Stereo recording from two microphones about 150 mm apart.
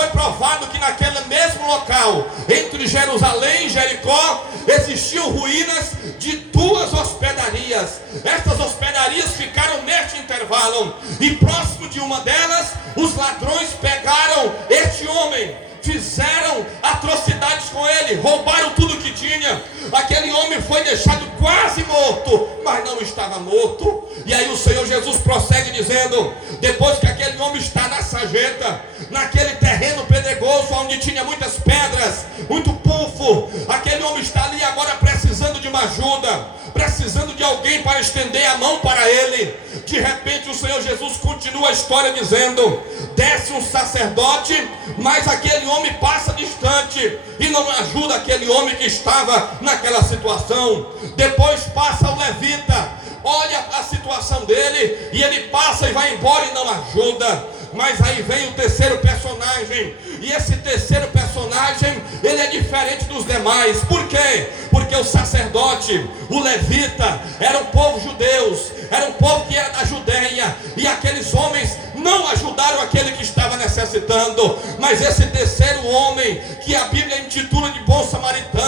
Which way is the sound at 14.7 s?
45° right (ahead or behind).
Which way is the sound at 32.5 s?
40° right (ahead or behind).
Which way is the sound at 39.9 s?
40° right (ahead or behind).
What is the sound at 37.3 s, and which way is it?
Music, 40° right (ahead or behind).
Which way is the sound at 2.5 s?
40° right (ahead or behind).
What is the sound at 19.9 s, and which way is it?
Speech, 45° right (ahead or behind).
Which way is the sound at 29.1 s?
45° right (ahead or behind).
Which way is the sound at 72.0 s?
40° right (ahead or behind).